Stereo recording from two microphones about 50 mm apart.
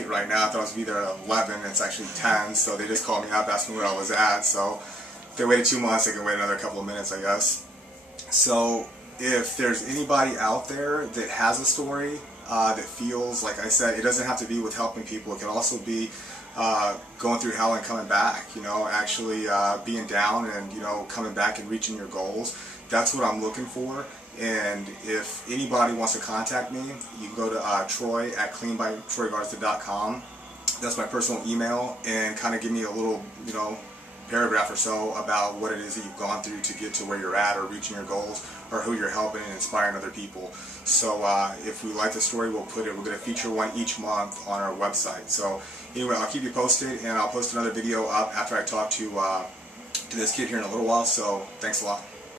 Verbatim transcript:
Right now I thought it was either eleven, it's actually ten, so they just called me up, asked me where I was at. So if they waited two months, they can wait another couple of minutes, I guess. So if there's anybody out there that has a story uh, that feels, like I said, it doesn't have to be with helping people, it can also be uh, going through hell and coming back, you know, actually uh, being down and, you know, coming back and reaching your goals. That's what I'm looking for. And if anybody wants to contact me, you can go to uh, Troy at clean by troy garza dot com. That's my personal email, and kind of give me a little, you know, paragraph or so about what it is that you've gone through to get to where you're at, or reaching your goals, or who you're helping and inspiring other people. So uh, if we like the story, we'll put it, we're going to feature one each month on our website. So anyway, I'll keep you posted, and I'll post another video up after I talk to, uh, to this kid here in a little while. So thanks a lot.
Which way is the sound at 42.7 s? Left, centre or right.
Centre.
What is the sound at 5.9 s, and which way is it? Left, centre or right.
Speech, centre.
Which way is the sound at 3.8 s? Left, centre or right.
Centre.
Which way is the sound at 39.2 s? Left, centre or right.
Centre.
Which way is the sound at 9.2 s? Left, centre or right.
Centre.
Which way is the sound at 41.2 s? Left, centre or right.
Centre.